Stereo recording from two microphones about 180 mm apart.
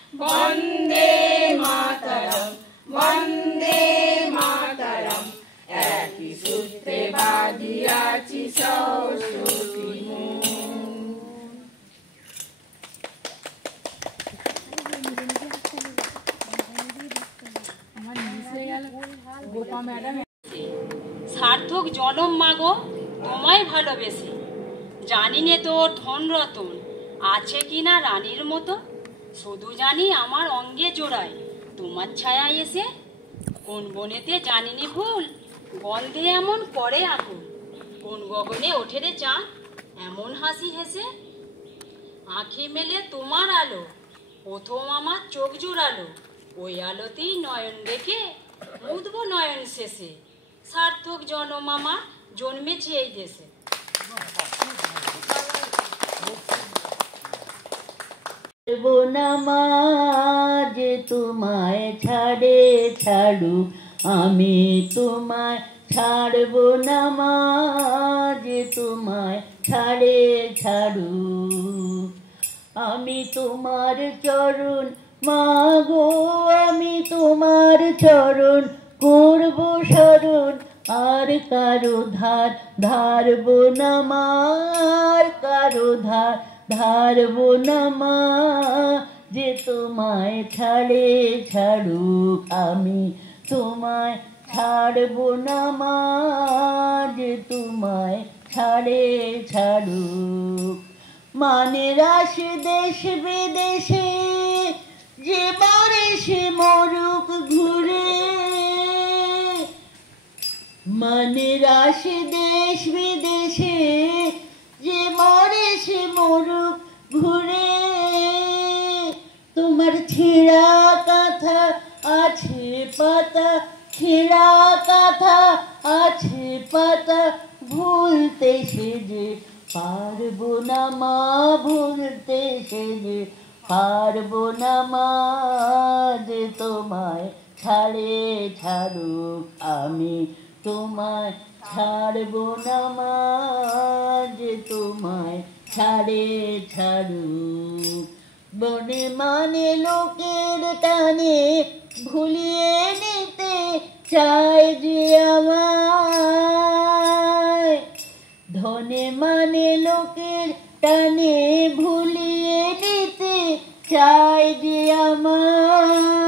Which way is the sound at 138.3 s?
Centre (ahead or behind).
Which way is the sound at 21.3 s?
10° right (ahead or behind).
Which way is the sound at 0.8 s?
25° right (ahead or behind).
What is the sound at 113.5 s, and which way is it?
Music, 60° left (ahead or behind).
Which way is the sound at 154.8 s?
10° right (ahead or behind).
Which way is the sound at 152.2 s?
Centre (ahead or behind).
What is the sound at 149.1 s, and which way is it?
Music, 30° left (ahead or behind).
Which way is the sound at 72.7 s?
10° right (ahead or behind).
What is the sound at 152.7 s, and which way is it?
Child singing, centre (ahead or behind).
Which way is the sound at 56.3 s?
25° right (ahead or behind).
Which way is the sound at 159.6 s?
10° right (ahead or behind).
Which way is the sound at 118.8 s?
45° left (ahead or behind).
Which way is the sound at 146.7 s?
70° left (ahead or behind).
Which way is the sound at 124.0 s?
30° left (ahead or behind).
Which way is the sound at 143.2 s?
40° left (ahead or behind).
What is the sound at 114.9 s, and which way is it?
Child singing, 60° left (ahead or behind).